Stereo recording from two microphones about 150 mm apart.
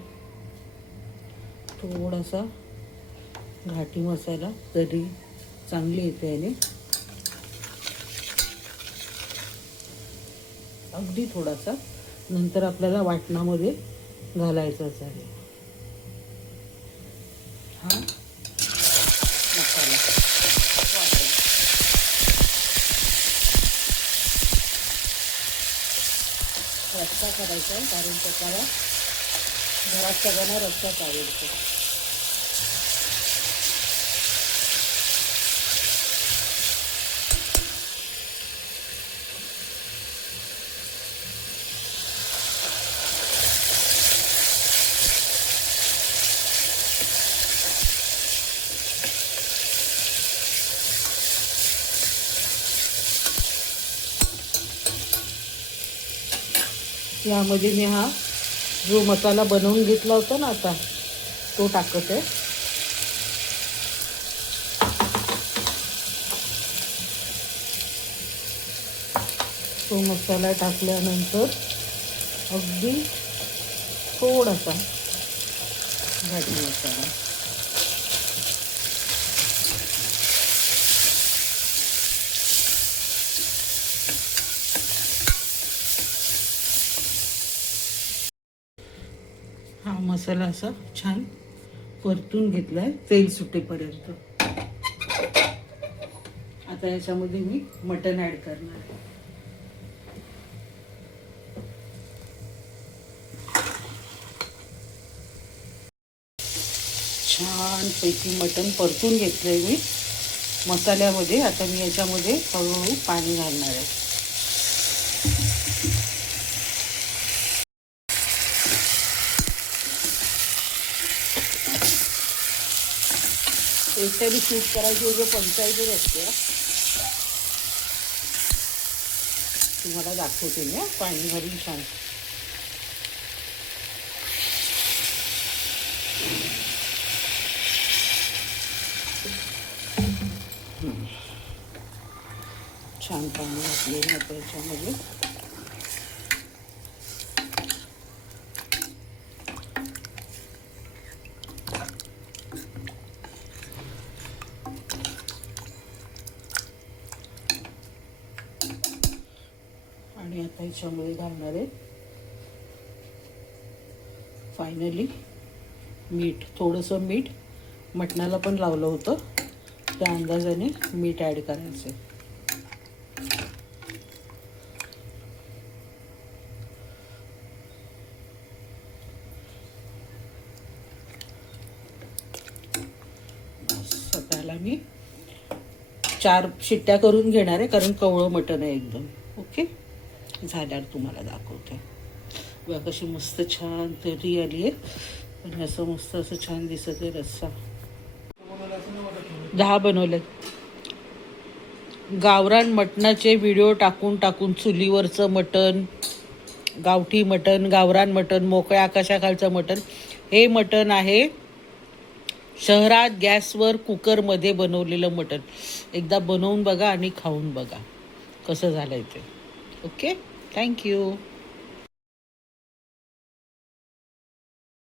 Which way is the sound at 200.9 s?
5° right (ahead or behind).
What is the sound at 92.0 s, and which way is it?
Speech, 10° left (ahead or behind).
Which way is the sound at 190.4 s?
5° right (ahead or behind).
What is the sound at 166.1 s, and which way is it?
Speech, centre (ahead or behind).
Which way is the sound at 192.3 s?
10° right (ahead or behind).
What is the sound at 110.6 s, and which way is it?
Frying, centre (ahead or behind).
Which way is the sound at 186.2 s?
5° left (ahead or behind).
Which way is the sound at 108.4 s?
Centre (ahead or behind).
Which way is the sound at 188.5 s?
10° right (ahead or behind).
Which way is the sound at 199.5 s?
5° right (ahead or behind).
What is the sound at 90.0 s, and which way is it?
Frying, centre (ahead or behind).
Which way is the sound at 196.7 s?
10° right (ahead or behind).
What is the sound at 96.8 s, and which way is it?
A woman's voice, 30° left (ahead or behind).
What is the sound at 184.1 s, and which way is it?
Dishes, centre (ahead or behind).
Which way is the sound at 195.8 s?
25° left (ahead or behind).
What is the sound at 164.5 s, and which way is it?
Speech, 15° left (ahead or behind).